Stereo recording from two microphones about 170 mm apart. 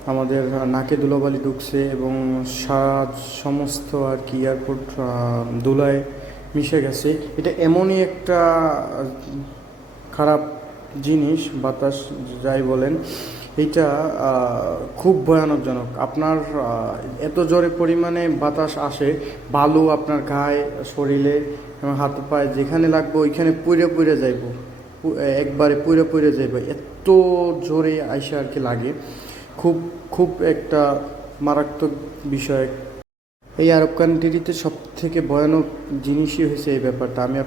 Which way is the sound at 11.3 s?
15° right (ahead or behind).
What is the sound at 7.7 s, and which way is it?
A man's voice, 10° right (ahead or behind).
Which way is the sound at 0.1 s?
20° right (ahead or behind).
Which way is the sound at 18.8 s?
5° right (ahead or behind).